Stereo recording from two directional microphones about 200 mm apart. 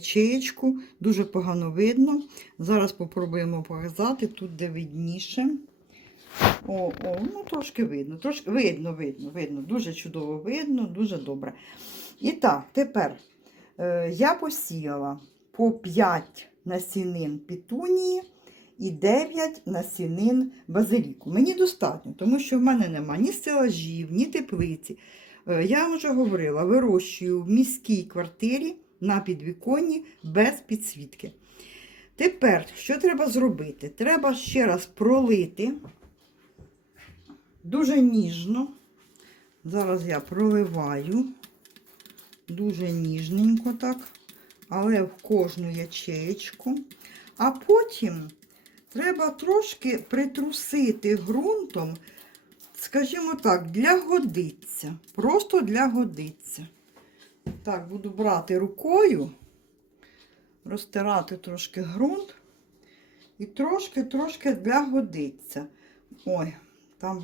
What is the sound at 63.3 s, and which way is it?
Speech, 55° right (ahead or behind).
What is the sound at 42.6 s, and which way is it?
Speech, 55° right (ahead or behind).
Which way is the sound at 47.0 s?
55° right (ahead or behind).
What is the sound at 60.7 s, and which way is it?
Speech, 55° right (ahead or behind).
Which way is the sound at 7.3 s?
10° right (ahead or behind).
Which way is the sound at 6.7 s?
25° right (ahead or behind).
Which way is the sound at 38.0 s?
25° right (ahead or behind).